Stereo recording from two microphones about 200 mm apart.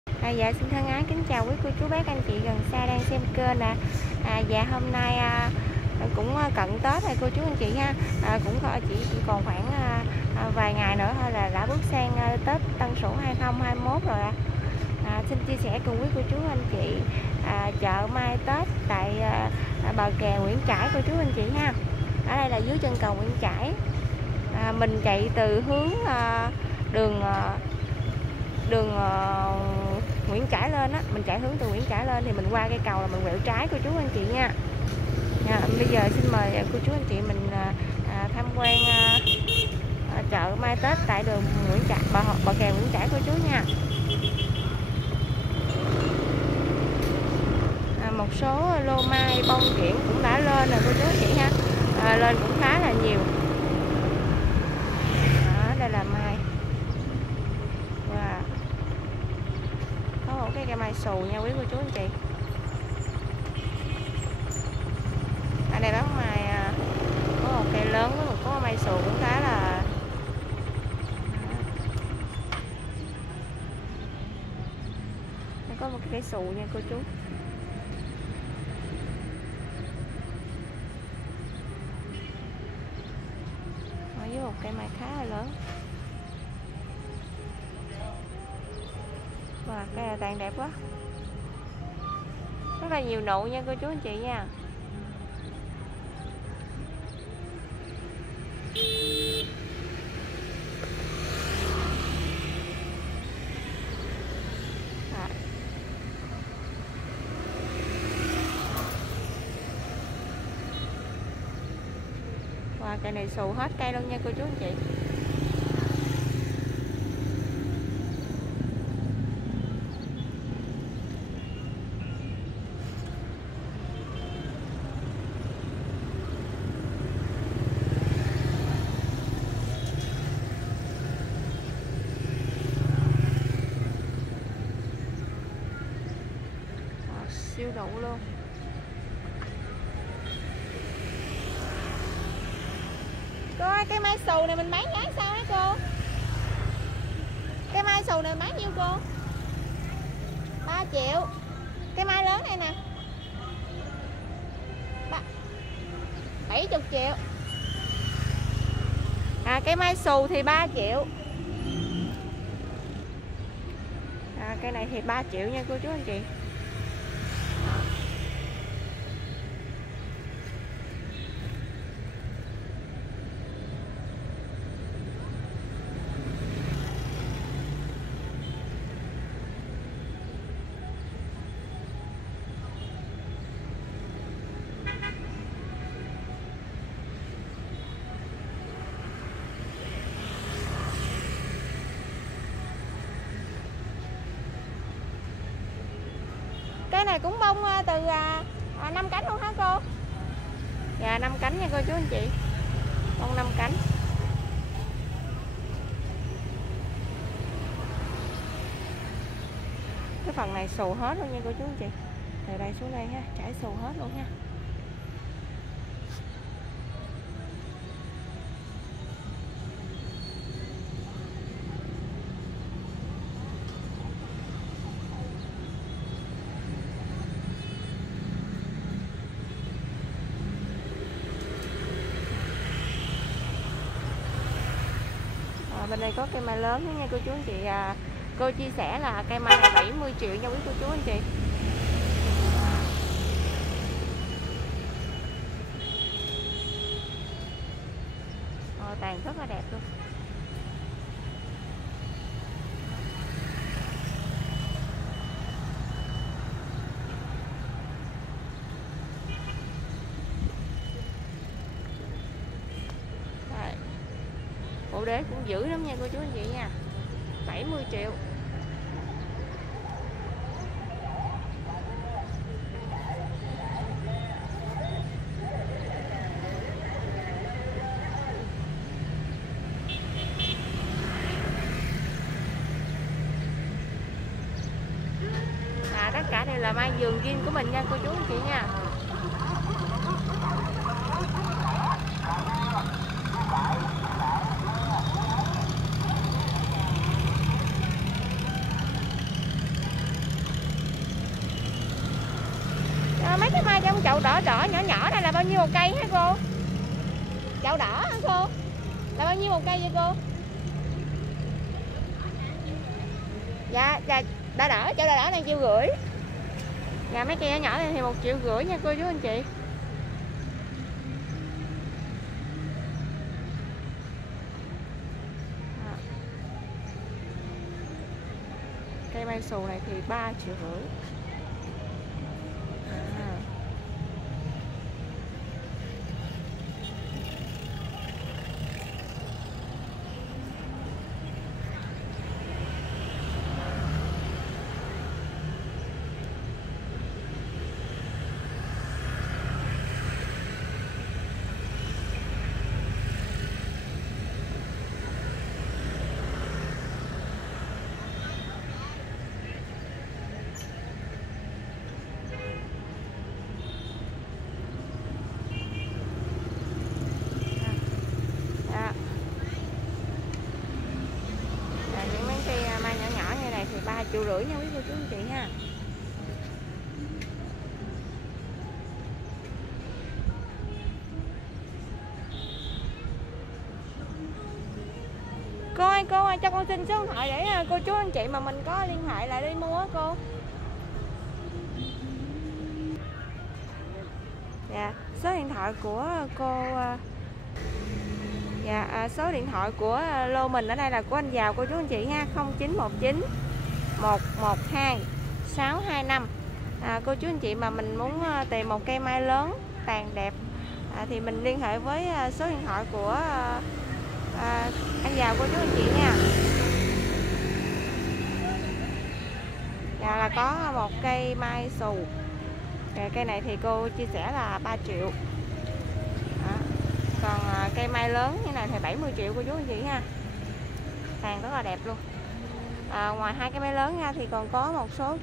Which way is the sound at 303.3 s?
10° right (ahead or behind).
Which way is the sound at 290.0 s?
15° right (ahead or behind).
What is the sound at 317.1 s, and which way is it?
Speech, 5° right (ahead or behind).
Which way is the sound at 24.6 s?
5° left (ahead or behind).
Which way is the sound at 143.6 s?
15° right (ahead or behind).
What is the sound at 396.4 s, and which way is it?
Speech, 5° left (ahead or behind).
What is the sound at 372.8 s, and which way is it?
Vehicle, 5° right (ahead or behind).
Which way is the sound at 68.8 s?
Centre (ahead or behind).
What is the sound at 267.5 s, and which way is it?
Speech, 5° right (ahead or behind).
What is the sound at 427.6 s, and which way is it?
Speech, centre (ahead or behind).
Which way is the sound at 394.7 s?
5° right (ahead or behind).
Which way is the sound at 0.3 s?
5° left (ahead or behind).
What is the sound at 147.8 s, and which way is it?
Speech, 20° right (ahead or behind).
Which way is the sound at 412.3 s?
Centre (ahead or behind).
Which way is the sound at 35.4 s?
10° left (ahead or behind).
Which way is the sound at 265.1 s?
5° right (ahead or behind).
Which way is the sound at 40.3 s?
10° left (ahead or behind).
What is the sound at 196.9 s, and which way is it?
Speech, 15° right (ahead or behind).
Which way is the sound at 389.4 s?
10° right (ahead or behind).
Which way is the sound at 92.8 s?
5° right (ahead or behind).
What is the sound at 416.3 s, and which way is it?
Vehicle, 50° left (ahead or behind).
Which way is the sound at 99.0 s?
55° right (ahead or behind).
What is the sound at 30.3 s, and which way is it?
Speech, 10° left (ahead or behind).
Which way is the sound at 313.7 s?
15° right (ahead or behind).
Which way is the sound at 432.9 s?
5° right (ahead or behind).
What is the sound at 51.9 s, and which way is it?
Speech, 5° left (ahead or behind).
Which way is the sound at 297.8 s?
40° left (ahead or behind).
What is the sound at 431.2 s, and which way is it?
Speech, 5° right (ahead or behind).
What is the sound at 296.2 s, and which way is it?
Vehicle, 30° left (ahead or behind).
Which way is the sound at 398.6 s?
Centre (ahead or behind).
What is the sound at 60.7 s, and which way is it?
Speech, centre (ahead or behind).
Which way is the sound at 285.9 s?
10° left (ahead or behind).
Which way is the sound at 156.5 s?
20° right (ahead or behind).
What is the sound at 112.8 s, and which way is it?
Speech, 5° left (ahead or behind).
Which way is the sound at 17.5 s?
10° left (ahead or behind).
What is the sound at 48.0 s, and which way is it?
Speech, 5° left (ahead or behind).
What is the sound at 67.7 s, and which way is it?
Vehicle, centre (ahead or behind).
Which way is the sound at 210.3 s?
5° right (ahead or behind).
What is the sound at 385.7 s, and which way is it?
Speech, 5° right (ahead or behind).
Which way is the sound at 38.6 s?
5° left (ahead or behind).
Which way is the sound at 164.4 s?
10° left (ahead or behind).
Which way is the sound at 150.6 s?
20° right (ahead or behind).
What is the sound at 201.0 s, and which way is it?
Speech, 5° left (ahead or behind).